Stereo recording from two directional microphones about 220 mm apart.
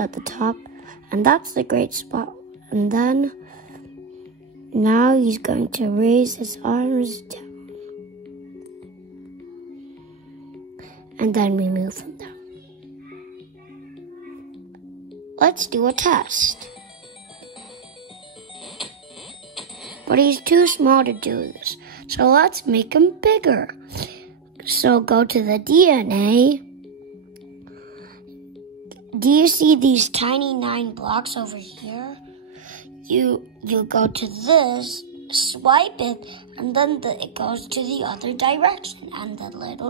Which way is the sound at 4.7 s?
40° right (ahead or behind).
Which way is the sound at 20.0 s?
40° right (ahead or behind).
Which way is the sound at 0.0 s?
35° right (ahead or behind).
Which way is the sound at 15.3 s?
35° right (ahead or behind).